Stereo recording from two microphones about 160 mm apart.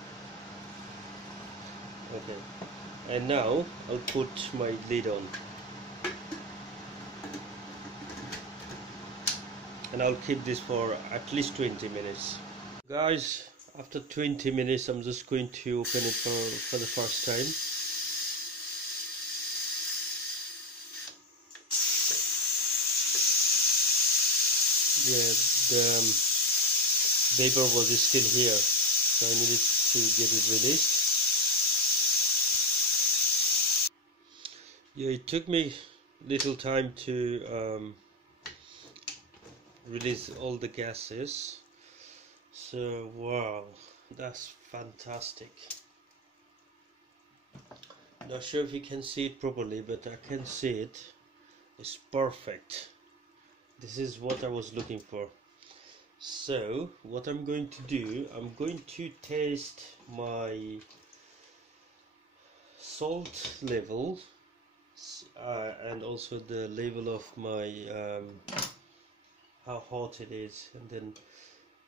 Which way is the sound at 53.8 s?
50° right (ahead or behind).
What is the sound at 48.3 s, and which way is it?
Speech, 30° right (ahead or behind).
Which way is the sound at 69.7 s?
40° right (ahead or behind).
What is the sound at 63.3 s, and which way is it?
Speech, 55° right (ahead or behind).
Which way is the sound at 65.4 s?
25° right (ahead or behind).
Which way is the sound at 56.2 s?
30° right (ahead or behind).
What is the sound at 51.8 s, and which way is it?
Speech, 40° right (ahead or behind).